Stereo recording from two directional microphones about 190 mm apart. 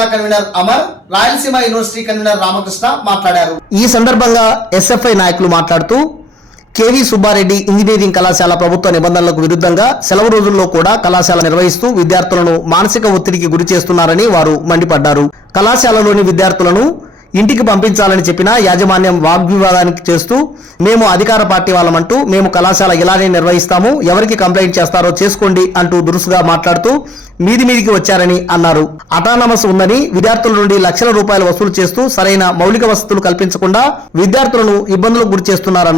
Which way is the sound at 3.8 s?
20° left (ahead or behind).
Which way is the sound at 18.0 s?
10° left (ahead or behind).